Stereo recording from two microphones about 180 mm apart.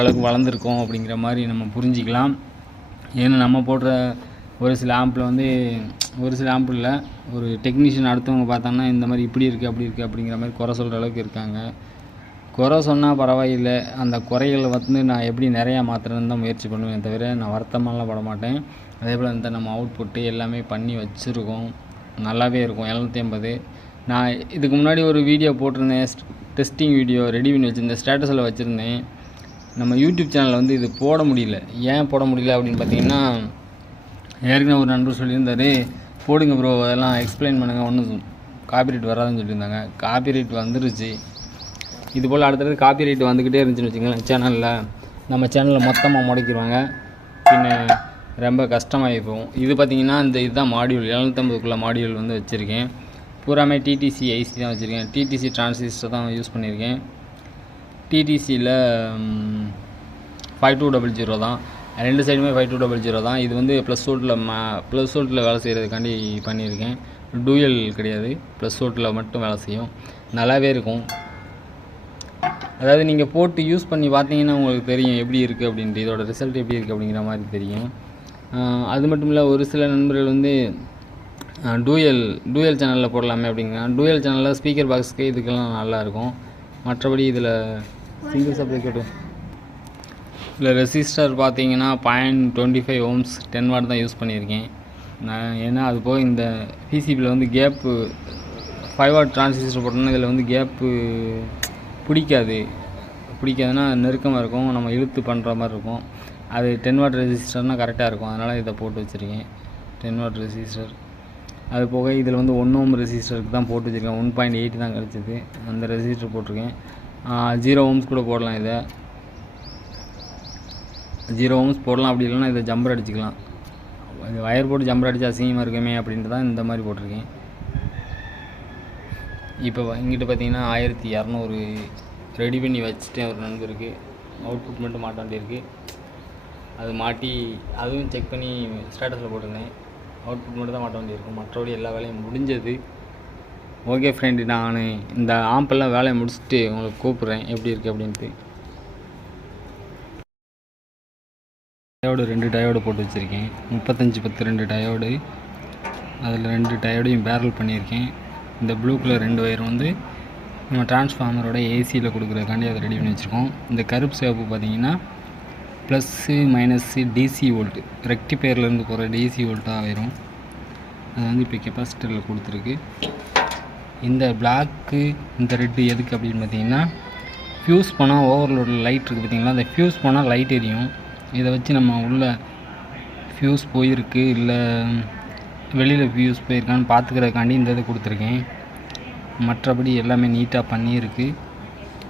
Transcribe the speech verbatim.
அளவுக்கு வளர்ந்துருக்கோம் அப்படிங்கிற மாதிரி நம்ம புரிஞ்சிக்கலாம். ஏன்னா நம்ம போடுற ஒரு சில ஆம்பில் வந்து ஒரு சில ஆம்பிள் இல்லை, ஒரு டெக்னீஷியன் அடுத்தவங்க பார்த்தாங்கன்னா இந்த மாதிரி இப்படி இருக்குது அப்படி இருக்குது அப்படிங்கிற மாதிரி குறை சொல்கிற அளவுக்கு இருக்காங்க. குறை சொன்னால் பரவாயில்லை, அந்த குறைகளை வந்து நான் எப்படி நிறையா மாற்றுறேன்னு தான் முயற்சி பண்ணுவேன் தவிர நான் வருத்தமாலாம் பட மாட்டேன். அதே போல் இந்த நம்ம அவுட் புட்டு எல்லாமே பண்ணி வச்சுருக்கோம், நல்லாவே இருக்கும். எழுநூற்றி ஐம்பது நான் இதுக்கு முன்னாடி ஒரு வீடியோ போட்டிருந்தேன், டெஸ்டிங் வீடியோ ரெடி பண்ணி வச்சுருந்தேன், ஸ்டேட்டஸில் வச்சுருந்தேன். நம்ம யூடியூப் சேனலில் வந்து இது போட முடியல. ஏன் போட முடியல அப்படின்னு பார்த்தீங்கன்னா, ஏற்கனவே ஒரு நண்பர் சொல்லியிருந்தார், போடுங்க ப்ரோ அதெல்லாம் எக்ஸ்பிளைன் பண்ணுங்கள், ஒன்றும் காப்பிரைட் வராதுன்னு சொல்லியிருந்தாங்க. காப்பிரைட் வந்துருச்சு. இது போல் அடுத்தது காப்பிரைட் வந்துக்கிட்டே இருந்துச்சுன்னு வச்சுக்கோங்களேன், சேனலில் நம்ம சேனலில் மொத்தமாக முடக்கிடுவாங்க, பின்ன ரொம்ப கஷ்டமாகி போகும். இது பார்த்திங்கன்னா இந்த இதுதான் மாடியூல், எழுநூற்றம்பதுக்குள்ளே மாடியூல் வந்து வச்சுருக்கேன். பூராமே டிடிசி ஐசி தான் வச்சுருக்கேன், டிடிசி டிரான்சிஸ்டர் தான் யூஸ் பண்ணியிருக்கேன். டிடிசியில் ஃபைவ் டூ டபுள் ஜீரோ தான், ரெண்டு சைடுமே ஃபைவ் டூ டபுள் ஜீரோ தான். இது வந்து ப்ளஸ் வோல்ட்டில் மா ப்ளஸ் வோல்ட்டில் வேலை செய்கிறதுக்காண்டி பண்ணியிருக்கேன், டூயல் கிடையாது, ப்ளஸ் வோல்ட்டில் மட்டும் வேலை செய்யும், நல்லாவே இருக்கும். அதாவது நீங்கள் போட்டு யூஸ் பண்ணி பார்த்தீங்கன்னா உங்களுக்கு தெரியும் எப்படி இருக்குது அப்படின்ட்டு, இதோட ரிசல்ட் எப்படி இருக்குது அப்படிங்கிற மாதிரி தெரியும். அது மட்டும் இல்லை, ஒரு சில நண்பர்கள் வந்து டூயல் டூயல் சேனலில் போடலாமே அப்படிங்கிறாங்க. டூயல் சேனலில் ஸ்பீக்கர் பாக்ஸுக்கு இதுக்கெல்லாம் நல்லாயிருக்கும். மற்றபடி இதில் சிங்கிள் சப்ளிகேட்டு இல்லை ரெசிஸ்டர் பார்த்தீங்கன்னா point twenty five ohms ten what தான் யூஸ் பண்ணியிருக்கேன் நான். ஏன்னா அது போக இந்த பிசிபியில் வந்து கேப்பு ஃபைவ் வாட் டிரான்சிஸ்டர் போட்டோம்னா இதில் வந்து கேப்பு பிடிக்காது. பிடிக்காதுன்னா நெருக்கமாக இருக்கும், நம்ம இழுத்து பண்ணுற மாதிரி இருக்கும். அது டென் வாட் ரெசிஸ்டர்னால் கரெக்டாக இருக்கும், அதனால் இதை போட்டு வச்சுருக்கேன், டென் வாட் ரெசிஸ்டர். அது போக இதில் வந்து ஒன் ஓம் ரெசிஸ்டருக்கு தான் போட்டு வச்சுருக்கேன், ஒன் பாயிண்ட் எயிட் தான் கிடச்சிது, அந்த ரெசிஸ்டர் போட்டிருக்கேன். ஜீரோ ஓம்ஸ் கூட போடலாம், இதை ஜீரோ ஓம்ஸ் போடலாம், அப்படி இல்லைன்னா இதை ஜம்பர் அடிச்சுக்கலாம். இது வயர் போட்டு ஜம்பர் அடித்து அசிங்கமாக இருக்குமே அப்படின்ட்டு தான் இந்த மாதிரி போட்டிருக்கேன். இப்போ இங்கிட்ட பார்த்தீங்கன்னா ஆயிரத்தி இரநூறு ரெடி பண்ணி வச்சுட்டேன் ஒரு நண்பருக்கு. அவுட்புட் மட்டும் மாட்ட வேண்டியிருக்கு, அது மாட்டி அதுவும் செக் பண்ணி ஸ்டேட்டஸில் போட்டிருந்தேன். அவுட்புட் மட்டும் தான் மாட்ட வேண்டியிருக்கும், மற்றபடி எல்லா வேலையும் முடிஞ்சது. ஓகே ஃப்ரெண்டு, நான் இந்த ஆம்பெல்லாம் வேலையை முடிச்சுட்டு உங்களுக்கு கூப்பிட்றேன் எப்படி இருக்குது அப்படின்ட்டு. டயோடு ரெண்டு டயோடு போட்டு வச்சுருக்கேன், முப்பத்தஞ்சு பத்து ரெண்டு டயோடு. அதில் ரெண்டு டயோடையும் பேரல் பண்ணியிருக்கேன். இந்த ப்ளூ கலர் ரெண்டு ஒயர் வந்து நம்ம டிரான்ஸ்ஃபார்மரோட ஏசியில் கொடுக்குறதுக்காண்டி அதை ரெடி பண்ணி வச்சுருக்கோம். இந்த கருப்பு சேப்பு பார்த்திங்கன்னா ப்ளஸ்ஸு மைனஸ்ஸு டிசி வோல்ட்டு, ரெக்டிஃபயர்லேருந்து போகிற டிசி வோல்ட்டாக ஆயிரும். அது வந்து இப்போ கெப்பாசிட்டரில் கொடுத்துருக்கு. இந்த பிளாக்கு இந்த ரெட்டு எதுக்கு அப்படின்னு பார்த்திங்கன்னா, ஃப்யூஸ் பண்ணால் ஓவர்லோடில் லைட் இருக்குது பார்த்திங்களா, அந்த ஃப்யூஸ் பண்ணால் லைட் எரியும். இதை வச்சு நம்ம உள்ள ஃப்யூஸ் போயிருக்கு இல்லை வெளியில் ஃப்யூஸ் போயிருக்கான்னு பார்த்துக்கிறதுக்காண்டி இந்த இதை கொடுத்துருக்கேன். மற்றபடி எல்லாமே நீட்டாக பண்ணியிருக்கு.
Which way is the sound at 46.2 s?
20° right (ahead or behind).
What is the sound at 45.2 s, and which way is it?
Speech, 35° right (ahead or behind).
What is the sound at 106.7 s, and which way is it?
Speech, 10° left (ahead or behind).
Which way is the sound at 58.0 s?
5° left (ahead or behind).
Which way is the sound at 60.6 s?
Centre (ahead or behind).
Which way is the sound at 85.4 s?
Centre (ahead or behind).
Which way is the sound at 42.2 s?
Centre (ahead or behind).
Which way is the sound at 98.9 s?
5° left (ahead or behind).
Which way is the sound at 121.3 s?
10° left (ahead or behind).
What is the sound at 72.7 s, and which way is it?
Speech, 10° left (ahead or behind).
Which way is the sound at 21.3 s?
5° left (ahead or behind).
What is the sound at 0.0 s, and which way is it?
A man's voice, 5° left (ahead or behind).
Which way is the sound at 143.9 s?
10° left (ahead or behind).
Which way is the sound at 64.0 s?
10° left (ahead or behind).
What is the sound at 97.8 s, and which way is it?
Speech, 20° left (ahead or behind).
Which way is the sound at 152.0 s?
5° left (ahead or behind).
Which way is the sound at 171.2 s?
5° left (ahead or behind).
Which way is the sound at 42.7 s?
10° right (ahead or behind).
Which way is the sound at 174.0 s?
Centre (ahead or behind).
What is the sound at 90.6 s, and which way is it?
Speech, 5° left (ahead or behind).